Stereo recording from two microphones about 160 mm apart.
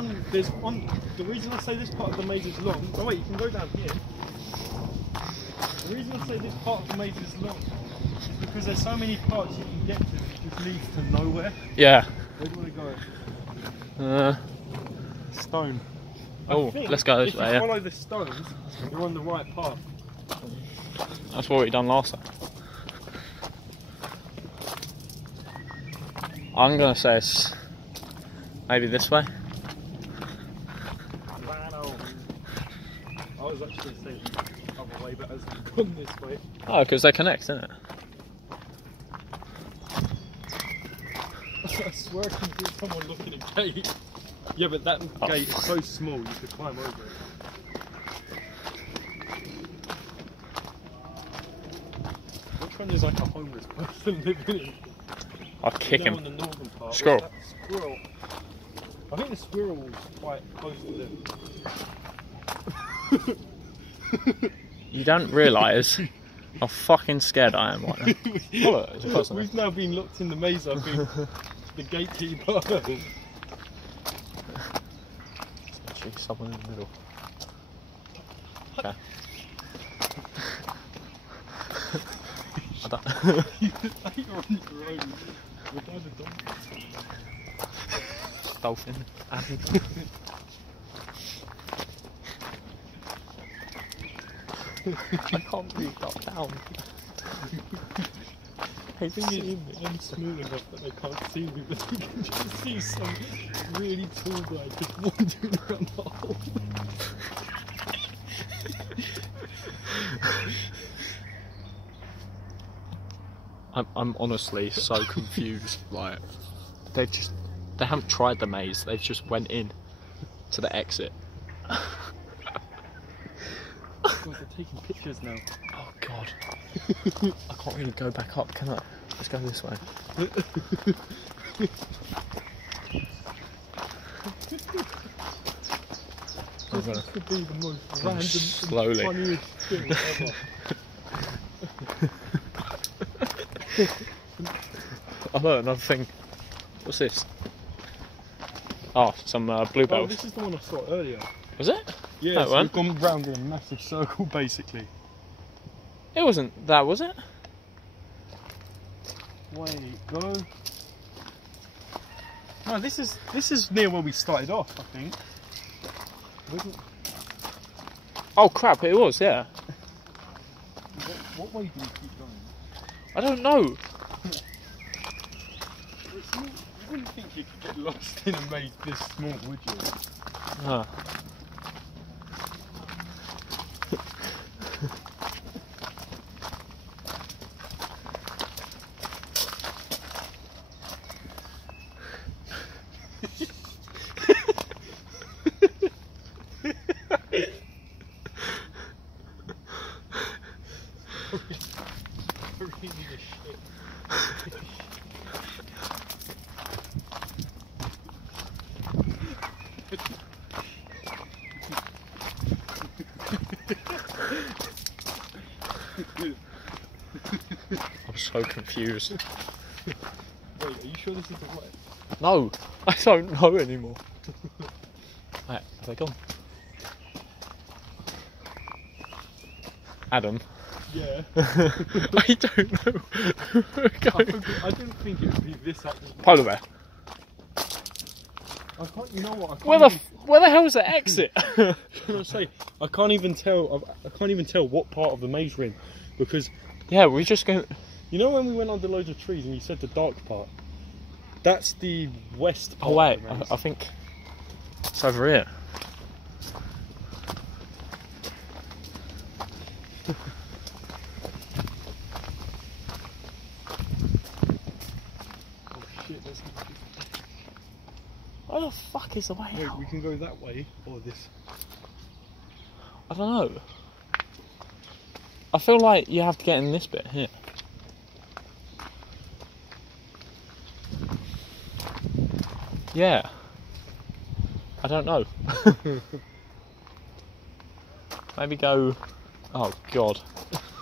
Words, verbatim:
There's on the reason I say this part of the maze is long. Oh wait, you can go down here. The reason I say this part of the maze is long is because there's so many parts you can get to that just leads to nowhere. Yeah. Where do you want to go? Uh, stone. Oh, let's go this way. If you follow yeah. the stones, you're on the right path. That's what we done last time. I'm gonna say it's maybe this way. I was actually going to say the other way, but as we've gone this way. Oh, because they connect, isn't it? I swear I can see someone looking at a gate. Yeah, but that oh. gate is so small you could climb over it. Which one is like a homeless person living in? I'll kick him. On the northern part. Squirrel. Squirrel. I think the squirrel's quite close to them. You don't realise how fucking scared I am right now. Oh, look, we've now been locked in the maze. I've been the gatekeeper. There's actually someone in the middle. Okay. I don't. You're on your own. We're by the dolphin. Dolphin. I can't believe that down. I think it's I'm small enough that they can't see me, but you can just see some really tall guy just wandering around the hole. I'm, I'm honestly so confused. Like, they just they haven't tried the maze. They just went in to the exit. God, they're taking pictures now. Oh God. I can't really go back up, can I? Let's go this way. This could be the most random, slowly. Funniest thing ever. I know another thing. What's this? Oh, some uh, bluebells. Oh, this is the one I saw earlier. Was it? Yeah, no, so we've gone round in a massive circle, basically. It wasn't that, was it? Wait, go. No, this is this is near where we started off, I think. Wasn't... Oh crap! It was, yeah. What, what way do we keep going? I don't know. You wouldn't think you could get lost in a maze this small, would you? Ah. I'm so confused. Wait, are you sure this is the way? No, I don't know anymore. Right, have they gone? Adam? Yeah. I don't know where we're going. I didn't think it would be this actually. Polar bear. I can't, you know what? I can't where the even... where the hell is the exit? Can I say? I can't even tell. I can't even tell what part of the maze we're in because. Yeah, we're just going. You know when we went under loads of trees and you said the dark part? That's the west part. Oh wait, of the maze. I, I think it's over here. Oh shit! There's. Where the fuck is the way Wait, out? We can go that way or this? I don't know. I feel like you have to get in this bit here. Yeah. I don't know. Maybe go... Oh god.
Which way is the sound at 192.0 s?
5° left (ahead or behind).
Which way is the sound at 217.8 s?
Centre (ahead or behind).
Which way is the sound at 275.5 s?
35° left (ahead or behind).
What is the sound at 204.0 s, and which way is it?
Speech, 15° left (ahead or behind).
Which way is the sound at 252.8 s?
35° left (ahead or behind).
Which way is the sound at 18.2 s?
5° left (ahead or behind).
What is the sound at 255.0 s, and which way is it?
Speech, 15° left (ahead or behind).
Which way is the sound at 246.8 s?
10° left (ahead or behind).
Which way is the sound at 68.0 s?
60° left (ahead or behind).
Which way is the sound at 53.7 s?
15° right (ahead or behind).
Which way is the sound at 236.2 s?
20° left (ahead or behind).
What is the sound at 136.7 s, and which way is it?
Speech, 10° right (ahead or behind).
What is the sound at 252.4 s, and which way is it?
Speech, 45° right (ahead or behind).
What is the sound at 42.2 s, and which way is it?
Speech, 10° right (ahead or behind).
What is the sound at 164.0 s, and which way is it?
Speech, 20° right (ahead or behind).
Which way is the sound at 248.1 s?
45° right (ahead or behind).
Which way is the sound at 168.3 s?
20° left (ahead or behind).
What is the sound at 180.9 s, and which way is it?
Walk, 5° right (ahead or behind).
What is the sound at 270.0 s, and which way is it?
Speech, 60° left (ahead or behind).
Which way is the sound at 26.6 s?
20° left (ahead or behind).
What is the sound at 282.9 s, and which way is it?
Speech, 5° left (ahead or behind).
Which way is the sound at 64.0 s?
55° left (ahead or behind).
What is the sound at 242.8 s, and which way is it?
Speech, 40° right (ahead or behind).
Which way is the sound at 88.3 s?
25° right (ahead or behind).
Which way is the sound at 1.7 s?
25° right (ahead or behind).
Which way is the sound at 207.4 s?
Centre (ahead or behind).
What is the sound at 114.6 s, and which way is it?
Speech, 10° left (ahead or behind).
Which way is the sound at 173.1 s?
5° left (ahead or behind).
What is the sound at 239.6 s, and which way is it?
Speech, 10° left (ahead or behind).